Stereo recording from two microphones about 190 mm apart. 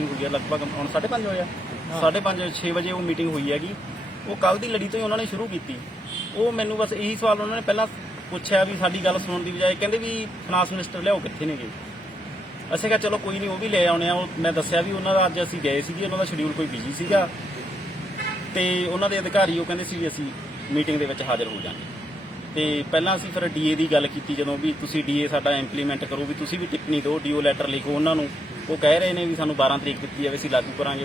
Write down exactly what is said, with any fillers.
ਹੋਈ ਹੈ ਲਗਭਗ ਹੁਣ ਸਾਢੇ ਪੰਜ ਵਜੇ ਸਾਢੇ ਪੰਜ ਛੇ ਵਜੇ ਉਹ ਮੀਟਿੰਗ ਹੋਈ ਹੈਗੀ। ਉਹ ਕੱਲ੍ਹ ਦੀ ਲੜੀ ਤੋਂ ਹੀ ਉਹਨਾਂ ਨੇ ਸ਼ੁਰੂ ਕੀਤੀ। ਉਹ ਮੈਨੂੰ ਬਸ ਇਹੀ ਸਵਾਲ ਉਹਨਾਂ ਨੇ ਪਹਿਲਾਂ ਪੁੱਛਿਆ ਵੀ ਸਾਡੀ ਗੱਲ ਸੁਣਨ ਦੀ ਬਜਾਏ ਕਹਿੰਦੇ ਵੀ ਫਾਈਨਾਂਸ ਮਿਨਿਸਟਰ ਲਿਆਓ ਕਿੱਥੇ ਨੇ ਗਏ। ਅਸੀਂ ਕਿਹਾ ਚਲੋ ਕੋਈ ਨਹੀਂ ਉਹ ਵੀ ਲੈ ਆਉਣੇ ਆ। ਉਹ ਮੈਂ ਦੱਸਿਆ ਵੀ ਉਹਨਾਂ ਦਾ ਅੱਜ ਅਸੀਂ ਗਏ ਸੀਗੇ, ਉਹਨਾਂ ਦਾ ਸ਼ਡਿਊਲ ਕੋਈ ਬਿਜੀ ਸੀਗਾ ਤੇ ਉਹਨਾਂ ਦੇ ਅਧਿਕਾਰੀ ਉਹ ਕਹਿੰਦੇ ਸੀ ਵੀ ਅਸੀਂ ਮੀਟਿੰਗ ਦੇ ਵਿੱਚ ਹਾਜ਼ਰ ਹੋ ਜਾਵਾਂਗੇ। ਤੇ ਪਹਿਲਾਂ ਅਸੀਂ ਫਿਰ ਡੀ ਏ ਦੀ ਗੱਲ ਕੀਤੀ ਜਦੋਂ ਵੀ ਤੁਸੀਂ ਡੀ ਏ ਸਾਡਾ ਇੰਪਲੀਮੈਂਟ ਕਰੋ, ਵੀ ਤੁਸੀਂ ਵੀ ਟਿੱਪਣੀ ਦਿਓ, ਡੀ ਓ ਲੈਟਰ ਲਿਖੋ ਉਹਨਾਂ ਨੂੰ। ਉਹ ਕਹਿ ਰਹੇ ਨੇ ਵੀ ਸਾਨੂੰ ਬਾਰਾਂ ਤਰੀਕ ਦਿੱਤੀ ਹੈ ਵੀ ਅਸੀਂ ਲਾਗੂ ਕਰਾਂਗੇ।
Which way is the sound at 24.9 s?
Centre (ahead or behind).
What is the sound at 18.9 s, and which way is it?
Speech, 30° left (ahead or behind).